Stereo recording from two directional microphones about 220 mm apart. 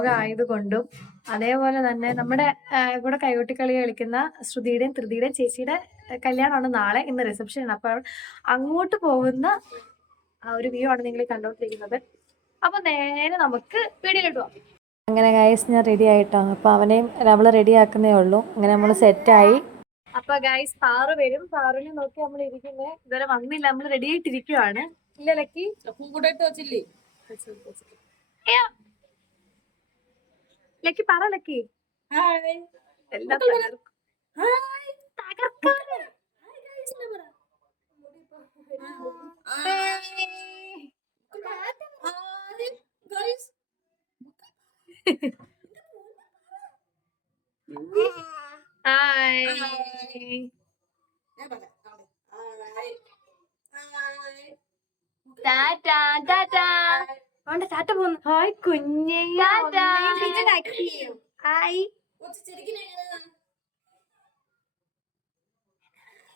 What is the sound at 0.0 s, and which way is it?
Speech, centre (ahead or behind).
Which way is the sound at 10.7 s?
Centre (ahead or behind).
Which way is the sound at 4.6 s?
35° left (ahead or behind).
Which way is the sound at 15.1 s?
35° right (ahead or behind).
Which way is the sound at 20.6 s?
5° right (ahead or behind).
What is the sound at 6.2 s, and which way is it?
Speech, centre (ahead or behind).